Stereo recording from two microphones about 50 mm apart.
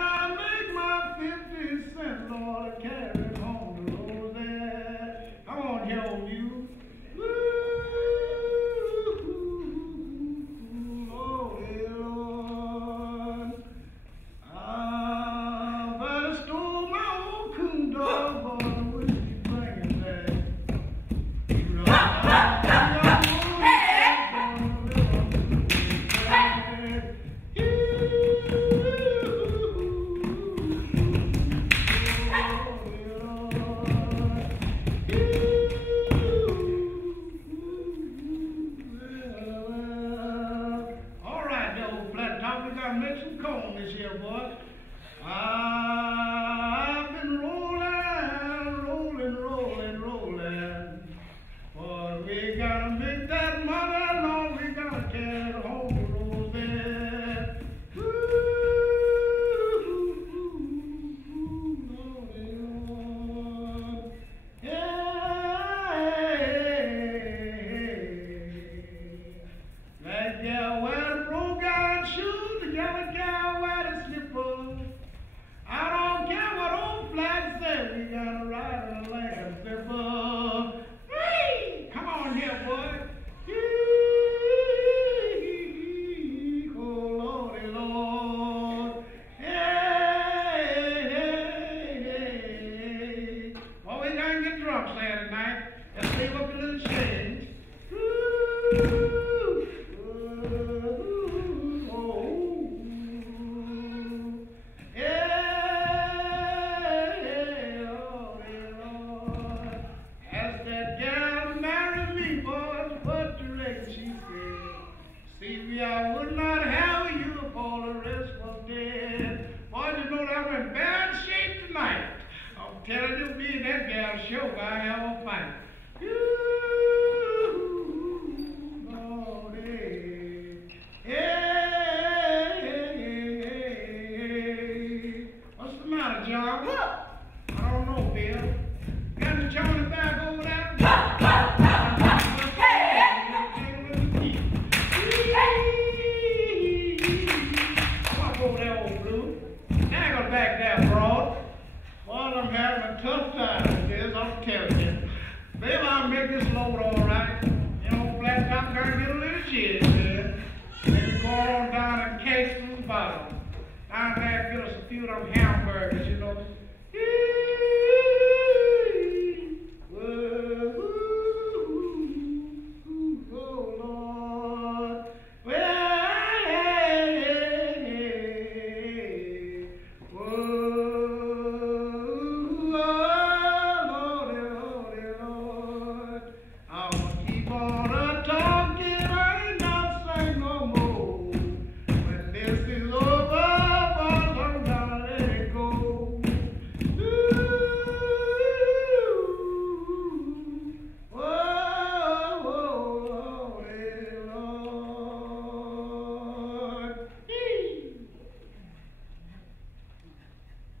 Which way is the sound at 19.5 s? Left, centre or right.
Right.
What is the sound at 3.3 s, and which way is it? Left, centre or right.
Music, left.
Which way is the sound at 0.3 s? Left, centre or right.
Left.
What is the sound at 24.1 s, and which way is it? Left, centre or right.
Music, right.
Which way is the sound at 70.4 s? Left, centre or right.
Left.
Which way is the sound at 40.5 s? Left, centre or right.
Right.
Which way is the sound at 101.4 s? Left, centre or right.
Right.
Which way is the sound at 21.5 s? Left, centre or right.
Right.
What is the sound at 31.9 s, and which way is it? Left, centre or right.
Tap, left.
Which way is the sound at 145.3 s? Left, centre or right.
Left.